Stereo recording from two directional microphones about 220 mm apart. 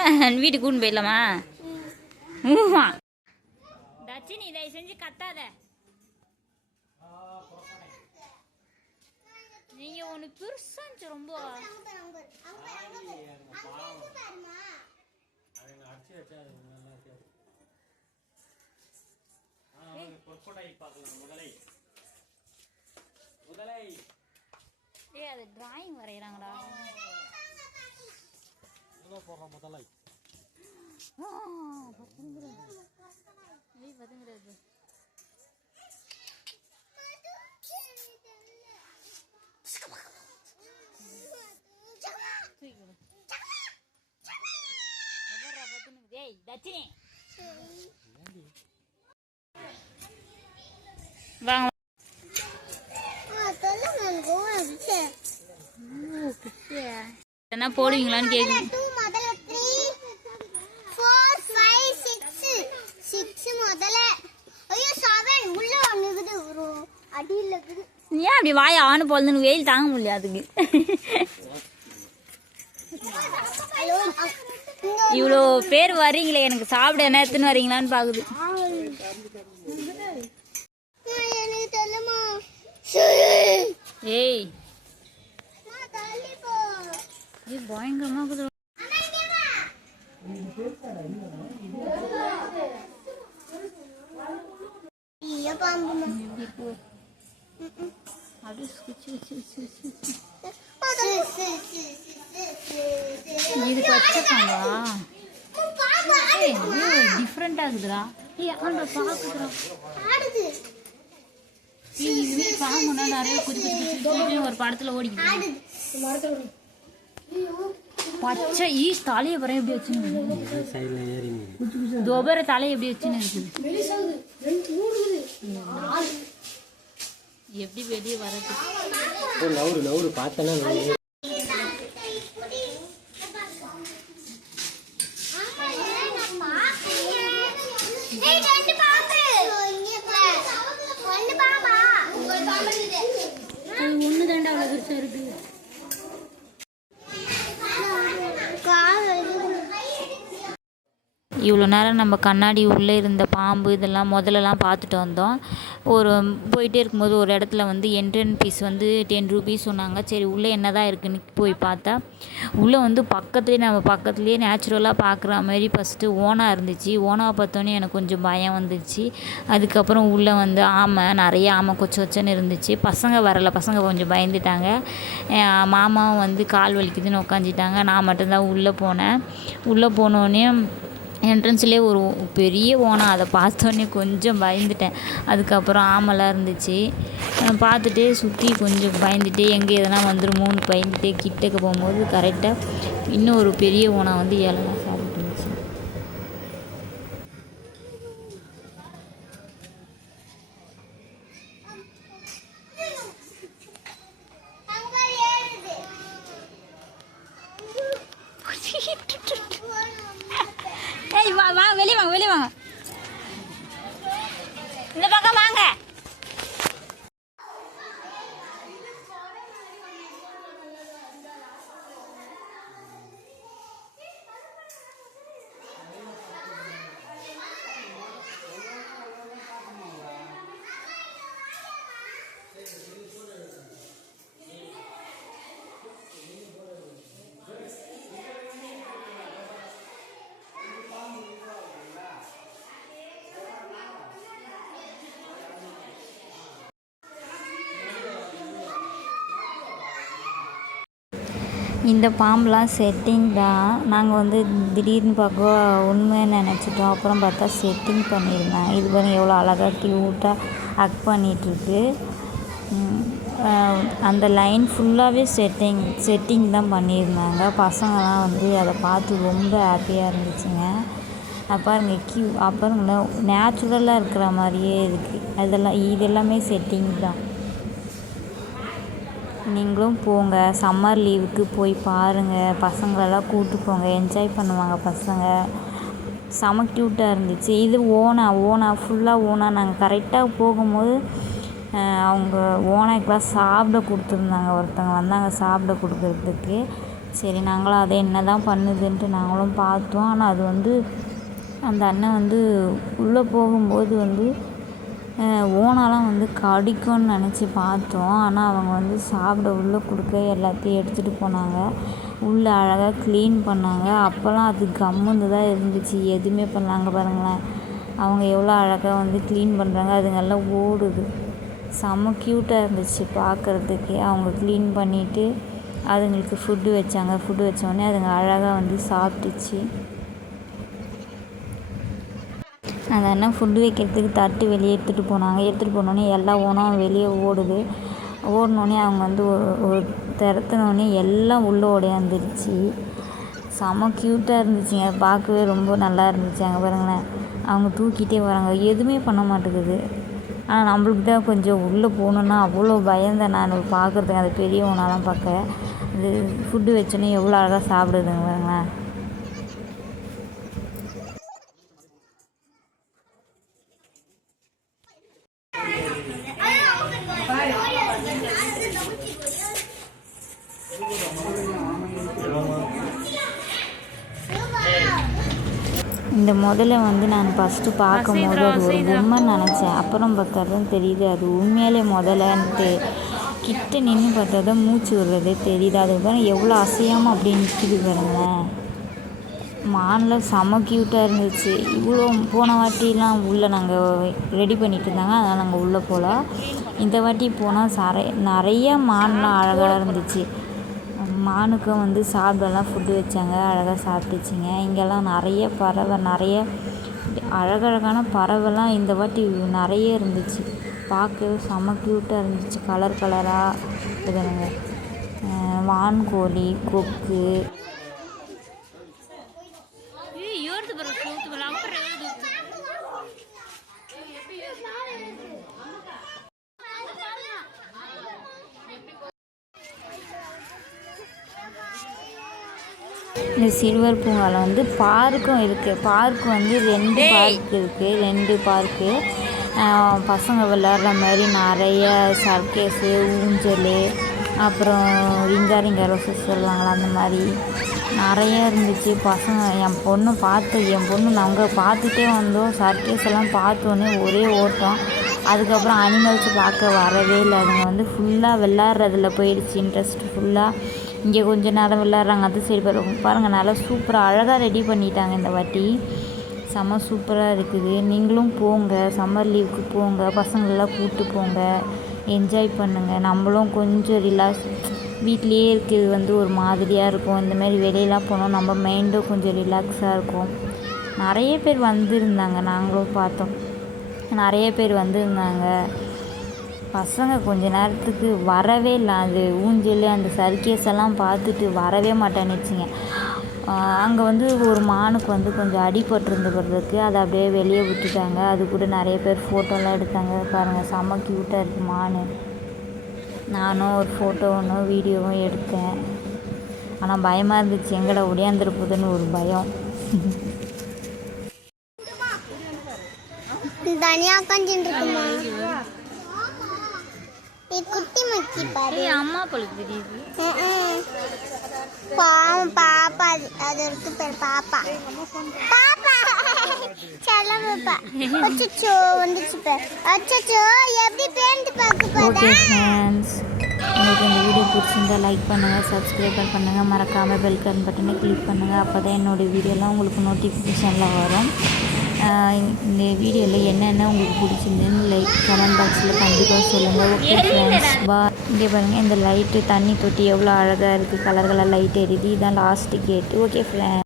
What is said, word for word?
வீட்டுக்கு கூண்டு போயிடலாமா? ஊமா தட்சினி இதை செஞ்சு கத்தாத. நீங்க ஒண்ணு பெருசாச்சு ரொம்ப. ஏ அது டிராயிங் வரையறாங்கடா. போடுற முதலை பதுங்கிறது. வாங்க என்ன போடுவீங்களான்னு கேக்குறேன். ஏன் அப்படி வாய ஆணு போலன்னு வெயில் தாங்க முடியல அதுக்கு. இவ்வளோ பேர் வர்றீங்களே எனக்கு சாப்பிட என்ன எடுத்துன்னு வரீங்களான்னு பாக்குது. ஏய் பயங்கரமா இருக்குது. இது பச்சை பாம்பா டிஃப்ரெண்டா இருக்குதுடா. பாக்குறா இது பாம்புனா நிறைய குதி குதி ஒரு படத்துல ஓடிக்குது. பச்சை ஈ தலையை வர எப்படி வச்சுன்னு துபர தலையை எப்படி வச்சுன்னு இருக்குது. எப்படி வெளியே வரது பார்த்தனா ஒண்ணு தாண்டா அவ்வளவு பெருசா இருக்கு. இவ்வளோ நேரம் நம்ம கண்ணாடி உள்ளே இருந்த பாம்பு இதெல்லாம் முதல்லலாம் பார்த்துட்டு வந்தோம். ஒரு போயிட்டே இருக்கும்போது ஒரு இடத்துல வந்து என்ட்ரன் ஃபீஸ் வந்து டென் ருபீஸ் சொன்னாங்க. சரி உள்ளே என்ன தான் இருக்குன்னு போய் பார்த்தா உள்ளே வந்து பக்கத்துலேயே நம்ம பக்கத்துலேயே நேச்சுரலாக பார்க்குற மாதிரி ஃபஸ்ட்டு ஓனா இருந்துச்சு. ஓனாவை பார்த்தோன்னே எனக்கு கொஞ்சம் பயம் வந்துச்சு. அதுக்கப்புறம் உள்ளே வந்து ஆமை நிறைய ஆமை கொச்ச கொச்சன்னு இருந்துச்சு. பசங்க வரலை, பசங்க கொஞ்சம் பயந்துட்டாங்க. மாமாவும் வந்து கால் வலிக்குதுன்னு உட்காந்துட்டாங்க. நான் மட்டும்தான் உள்ளே போனேன். உள்ளே போனோடனே என்ட்ரன்ஸ்லேயே ஒரு பெரிய ஓனா, அதை பார்த்தோன்னே கொஞ்சம் பயந்துட்டேன். அதுக்கப்புறம் ஆமெல்லாம் இருந்துச்சு. பார்த்துட்டு சுற்றி கொஞ்சம் பயந்துட்டே எங்கே எதனா வந்துடுமோன்னு பயந்துட்டே கிட்டக்க போகும்போது கரெக்டாக இன்னும் ஒரு பெரிய ஓனா வந்து இலலாம் சாப்பிட்டுருந்துச்சு. வெளியே வாங்க வெளியே வாங்க இந்த பக்கம் வாங்க. இந்த பாம்பெலாம் செட்டிங் தான். நாங்கள் வந்து திடீர்னு பார்க்க உண்மைன்னு நினச்சிட்டோம். அப்புறம் பார்த்தா செட்டிங் பண்ணியிருந்தாங்க. இது பாருங்க எவ்வளோ அழகாக க்யூட்டாக அக் பண்ணிகிட்ருக்கு. அந்த லைன் ஃபுல்லாகவே செட்டிங் செட்டிங் தான் பண்ணியிருந்தாங்க. பசங்கள்லாம் வந்து அதை பார்த்து ரொம்ப ஹாப்பியாக இருந்துச்சுங்க. பாருங்க க்யூ அப்புறம் நேச்சுரலாக இருக்கிற மாதிரியே இருக்குது. அதெல்லாம் இது எல்லாமே செட்டிங் தான். நீங்களும் போங்க, சம்மர் லீவுக்கு போய் பாருங்கள். பசங்களெல்லாம் கூப்பிட்டு போங்க, என்ஜாய் பண்ணுவாங்க பசங்க. செம க்யூட்டாக இருந்துச்சு. இது ஓனா ஓனா ஃபுல்லாக ஓனா. நாங்கள் கரெக்டாக போகும்போது அவங்க ஓனாக்கெலாம் சாப்பிட கொடுத்துருந்தாங்க. ஒருத்தவங்க வந்தாங்க சாப்பிட கொடுக்குறதுக்கு. சரி நாங்களும் அதை என்ன தான் பண்ணுதுன்ட்டு நாங்களும் பார்த்தோம். ஆனால் அது வந்து அந்த அண்ணன் வந்து உள்ளே போகும்போது வந்து ஓனாலாம் வந்து கடிக்கும்னு நினச்சி பார்த்தோம். ஆனால் அவங்க வந்து சாப்பிட உள்ளே கொடுக்க எல்லாத்தையும் எடுத்துகிட்டு போனாங்க. உள்ளே அழகாக க்ளீன் பண்ணாங்க. அப்போல்லாம் அது கம்முன்னு தான் இருந்துச்சு, எதுவுமே பண்ணாங்க. பாருங்களேன் அவங்க எவ்வளோ அழகாக வந்து க்ளீன் பண்ணுறாங்க. அதுங்கெல்லாம் ஓடுது. செம்ம க்யூட்டாக இருந்துச்சு பார்க்குறதுக்கே. அவங்க க்ளீன் பண்ணிவிட்டு அதுங்களுக்கு ஃபுட்டு வச்சாங்க. ஃபுட்டு வச்சோடனே அதுங்க அழகாக வந்து சாப்பிட்டுச்சு. அந்த அண்ணன் ஃபுட்டு வைக்கிறதுக்கு தட்டு வெளியே எடுத்துகிட்டு போனாங்க. எடுத்துகிட்டு போனோடனே எல்லா ஓனும் வெளியே ஓடுது. ஓடினோடனே அவங்க வந்து ஒரு திறத்தினோடனே எல்லாம் உள்ளே ஓடியாந்துருச்சு. செம க்யூட்டாக இருந்துச்சுங்க, பார்க்கவே ரொம்ப நல்லா இருந்துச்சு. அங்கே பாருங்களேன் அவங்க தூக்கிட்டே வராங்க, எதுவுமே பண்ண மாட்டேங்குது. ஆனால் நம்மளுக்கு தான் கொஞ்சம் உள்ளே போகணுன்னா அவ்வளோ பயந்தேன் நான் பார்க்குறதுக்கு. அந்த பெரிய ஓனாலாம் பார்க்க அது ஃபுட்டு வச்சோன்னே எவ்வளோ அழகாக சாப்பிடுதுங்க பாருங்களேன். இந்த முதல்ல வந்து நான் ஃபஸ்ட்டு பார்க்கும்போது அது ஒரு பொம்மைன்னு நினச்சேன். அப்புறம் பார்த்தா தான் தெரியுது அது உண்மையிலே முதலன்ட்டு. கிட்ட நின்று பார்த்தா தான் மூச்சு விடுறதே தெரியுது. அது தான் எவ்வளோ அசையாமல் அப்படி நிற்கிது பாருங்களேன். மானில் செம க்யூட்டாக இருந்துச்சு. இவ்வளோ போன வாட்டிலாம் உள்ளே நாங்கள் ரெடி பண்ணிட்டு இருந்தாங்க, அதனால் நாங்கள் உள்ளே போகலாம். இந்த வாட்டி போனால் சரை நிறையா மான்லாம் அழகாக இருந்துச்சு. மானுக்கும் வந்து சாப்பிடலாம் ஃபுட்டு வச்சாங்க, அழகாக சாப்பிட்டுச்சிங்க. இங்கெல்லாம் நிறைய பறவை, நிறைய அழகழகான பறவைலாம் இந்த வாட்டி நிறைய இருந்துச்சு. பார்க்கவே செம க்யூட்டாக இருந்துச்சு. கலர் கலராக இதுங்க வான்கோழி, கொக்கு, இந்த சிறுவர் பூங்காவில் வந்து பார்க்கும் இருக்குது. பார்க்கு வந்து ரெண்டு பார்க் இருக்குது. ரெண்டு பார்க்கு பசங்க விளையாடுற மாதிரி நிறைய சர்க்கஸு, ஊஞ்சல், அப்புறம் ரிங்கா ரிங்கா ரோசஸ் சொல்லுவாங்களா அந்த மாதிரி நிறைய இருந்துச்சு. பசங்க என் பொண்ணு பார்த்து என் பொண்ணு நாங்கள் பார்த்துட்டே வந்தோம். சர்க்கஸ் எல்லாம் பார்த்தோன்னே ஒரே ஓட்டம். அதுக்கப்புறம் அனிமல்ஸ் பார்க்க வரவே இல்லை. அதுங்க வந்து ஃபுல்லாக விளாட்றதுல போயிடுச்சு இன்ட்ரெஸ்ட் ஃபுல்லாக. இங்கே கொஞ்சம் நேரம் விளாட்றாங்க, அது சரி பாருங்க பாருங்கள் நல்லா சூப்பராக அழகாக ரெடி பண்ணிட்டாங்க இந்த வாட்டி. செம்ம சூப்பராக இருக்குது. நீங்களும் போங்க, சம்மர் லீவுக்கு போங்க, பசங்களெல்லாம் கூப்பிட்டு போங்க, என்ஜாய் பண்ணுங்கள். நம்மளும் கொஞ்சம் ரிலாக்ஸ், வீட்லேயே இருக்கிறது வந்து ஒரு மாதிரியாக இருக்கும். இந்தமாரி வெளியெலாம் போனோம் நம்ம மைண்டும் கொஞ்சம் ரிலாக்ஸாக இருக்கும். நிறைய பேர் வந்திருந்தாங்க, நாங்களும் பார்த்தோம். நிறைய பேர் வந்திருந்தாங்க. பசங்க கொஞ்ச நேரத்துக்கு வரவே இல்லை. அது ஊஞ்சல் அந்த சர்க்கஸ் எல்லாம் பார்த்துட்டு வரவே மாட்டேன்னுச்சிங்க. அங்கே வந்து ஒரு மானுக்கு வந்து கொஞ்சம் அடிபட்டுருந்துக்கிறதுக்கு அதை அப்படியே வெளியே விட்டுட்டாங்க. அது கூட நிறைய பேர் ஃபோட்டோலாம் எடுத்தாங்க. பாருங்கள் செம்ம க்யூட்டாக இருக்குது மான். நானும் ஒரு ஃபோட்டோ ஒன்றும் வீடியோவும் எடுத்தேன். ஆனால் பயமாக இருந்துச்சு, எங்கடா ஒடியாந்துருப்பதுன்னு ஒரு பயம். தனியாக உட்காந்துட்டு இருக்குமா குட்டி மச்சி பாரு. அம்மா பழுக்கு தெரியுது. பாவம் பாப்பா, அது இருக்கு பேர் பாப்பா. பாப்பா செல்ல பாப்பா. அச்சச்சோ வந்துச்சு பேர். அச்சச்சோ எப்படி பேண்ட் பாக்க போதா. ஓகே फ्रेंड्स, உங்களுக்கு இந்த வீடியோ பிடிச்சிருந்தா லைக் பண்ணுங்கள், சப்ஸ்கிரைப் பண்ணுங்கள், மறக்காமல் பெல் பட்டனை கிளிக் பண்ணுங்கள். அப்போ தான் என்னோடய வீடியோலாம் உங்களுக்கு நோட்டிஃபிகேஷனில் வரும். இந்த வீடியோவில் என்னென்ன உங்களுக்கு பிடிச்சிருந்துன்னு லைக் கமெண்ட் பாக்ஸில் கண்டிப்பாக சொல்லுங்கள். ஓகே ஃப்ரெண்ட்ஸ், பாய். இங்கே பாருங்கள் இந்த லைட்டு தண்ணி தொட்டி எவ்வளோ அழகாக இருக்குது, கலர் கலர் லைட் எரியுது. இதுதான் லாஸ்ட்டு கேட்டு. Okay friends.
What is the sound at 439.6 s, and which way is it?
A child's voice, 20° left (ahead or behind).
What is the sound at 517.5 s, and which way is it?
A child's voice, 25° left (ahead or behind).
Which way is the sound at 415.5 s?
20° left (ahead or behind).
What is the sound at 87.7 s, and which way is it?
A woman's voice, centre (ahead or behind).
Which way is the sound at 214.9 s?
35° left (ahead or behind).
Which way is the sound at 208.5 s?
Centre (ahead or behind).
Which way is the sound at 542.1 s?
35° left (ahead or behind).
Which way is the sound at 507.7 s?
15° left (ahead or behind).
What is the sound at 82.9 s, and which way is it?
Baby cry, 20° left (ahead or behind).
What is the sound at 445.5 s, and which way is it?
A child's voice, 20° left (ahead or behind).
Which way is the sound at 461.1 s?
15° left (ahead or behind).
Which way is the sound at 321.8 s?
20° left (ahead or behind).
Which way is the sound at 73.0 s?
35° right (ahead or behind).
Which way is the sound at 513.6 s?
10° left (ahead or behind).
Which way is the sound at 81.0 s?
40° left (ahead or behind).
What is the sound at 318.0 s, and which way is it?
A woman's voice, 20° left (ahead or behind).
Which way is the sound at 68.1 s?
5° right (ahead or behind).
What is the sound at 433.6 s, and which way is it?
Speech, 20° left (ahead or behind).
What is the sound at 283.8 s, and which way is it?
A woman's voice, 25° left (ahead or behind).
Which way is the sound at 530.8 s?
15° left (ahead or behind).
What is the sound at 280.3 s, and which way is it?
A woman's voice, 25° left (ahead or behind).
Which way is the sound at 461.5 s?
20° left (ahead or behind).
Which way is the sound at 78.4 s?
50° right (ahead or behind).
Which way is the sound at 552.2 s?
35° left (ahead or behind).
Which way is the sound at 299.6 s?
25° left (ahead or behind).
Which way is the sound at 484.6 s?
15° left (ahead or behind).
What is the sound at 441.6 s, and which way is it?
A child's voice, 20° left (ahead or behind).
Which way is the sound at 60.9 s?
45° left (ahead or behind).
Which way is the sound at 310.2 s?
20° left (ahead or behind).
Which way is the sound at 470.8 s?
50° left (ahead or behind).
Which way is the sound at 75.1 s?
Centre (ahead or behind).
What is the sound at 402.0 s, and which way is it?
Speech, 20° left (ahead or behind).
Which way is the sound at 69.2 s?
Centre (ahead or behind).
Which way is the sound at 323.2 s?
25° left (ahead or behind).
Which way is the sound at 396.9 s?
20° left (ahead or behind).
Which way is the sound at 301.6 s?
25° left (ahead or behind).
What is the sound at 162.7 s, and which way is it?
A woman's voice, 40° left (ahead or behind).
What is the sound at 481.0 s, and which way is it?
Speech, 20° left (ahead or behind).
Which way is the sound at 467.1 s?
15° left (ahead or behind).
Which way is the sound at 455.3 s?
20° left (ahead or behind).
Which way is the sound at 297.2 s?
25° left (ahead or behind).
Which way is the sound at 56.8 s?
5° left (ahead or behind).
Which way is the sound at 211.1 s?
15° right (ahead or behind).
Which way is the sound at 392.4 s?
25° left (ahead or behind).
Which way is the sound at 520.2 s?
25° left (ahead or behind).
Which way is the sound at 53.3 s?
50° right (ahead or behind).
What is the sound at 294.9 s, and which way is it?
A woman's voice, 25° left (ahead or behind).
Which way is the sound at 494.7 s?
15° left (ahead or behind).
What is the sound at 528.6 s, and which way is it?
A child's voice, 10° left (ahead or behind).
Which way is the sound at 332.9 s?
30° left (ahead or behind).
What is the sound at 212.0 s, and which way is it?
A woman's voice, 15° right (ahead or behind).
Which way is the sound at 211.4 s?
35° right (ahead or behind).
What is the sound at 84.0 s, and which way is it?
A woman's voice, 5° right (ahead or behind).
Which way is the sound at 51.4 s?
5° left (ahead or behind).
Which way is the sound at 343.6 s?
15° left (ahead or behind).